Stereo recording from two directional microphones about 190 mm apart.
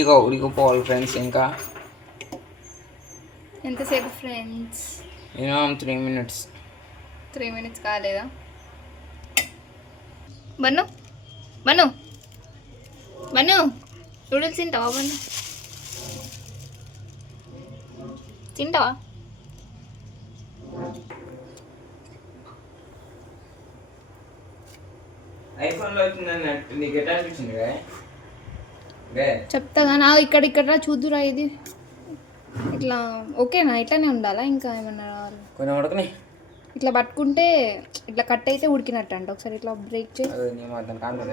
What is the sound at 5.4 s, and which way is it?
Speech, 25° left (ahead or behind).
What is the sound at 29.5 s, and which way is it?
A woman's voice, 30° left (ahead or behind).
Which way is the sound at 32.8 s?
30° left (ahead or behind).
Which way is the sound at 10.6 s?
5° left (ahead or behind).